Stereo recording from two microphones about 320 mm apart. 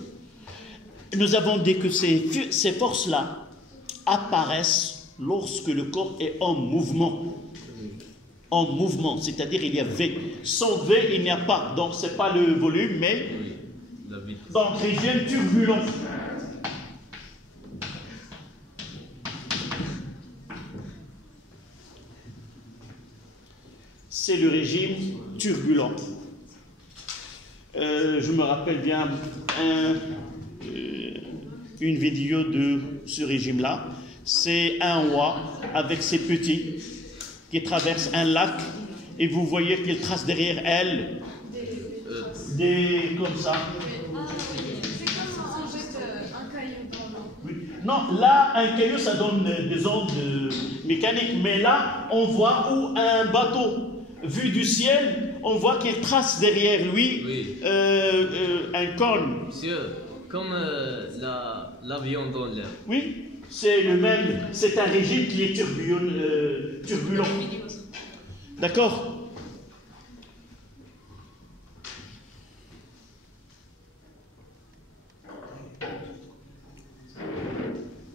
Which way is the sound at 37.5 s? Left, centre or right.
Centre.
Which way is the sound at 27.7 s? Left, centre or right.
Left.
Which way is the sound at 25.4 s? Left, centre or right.
Left.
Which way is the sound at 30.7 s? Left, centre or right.
Centre.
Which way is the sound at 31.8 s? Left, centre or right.
Centre.